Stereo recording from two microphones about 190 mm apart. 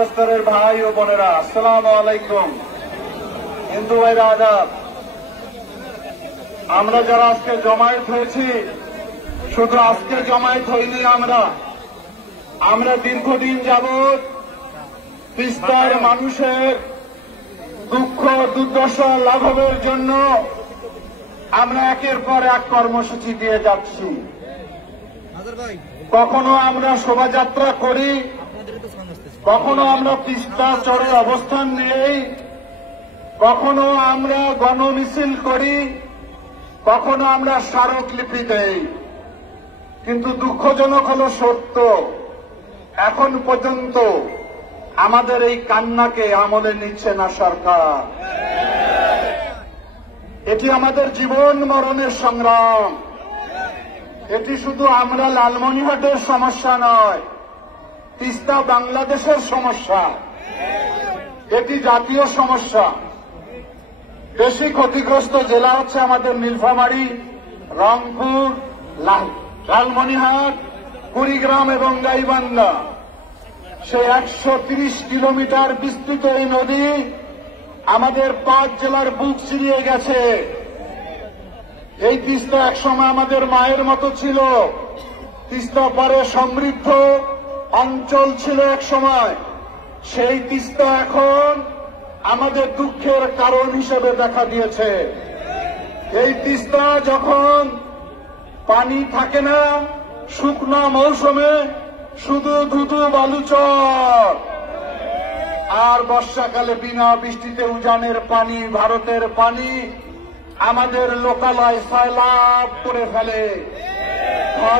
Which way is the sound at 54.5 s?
25° right (ahead or behind).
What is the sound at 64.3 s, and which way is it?
A man's voice, 25° right (ahead or behind).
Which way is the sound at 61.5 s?
25° right (ahead or behind).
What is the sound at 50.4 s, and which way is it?
A man's voice, 25° right (ahead or behind).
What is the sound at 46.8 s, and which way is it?
A man's voice, 20° right (ahead or behind).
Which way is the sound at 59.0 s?
25° right (ahead or behind).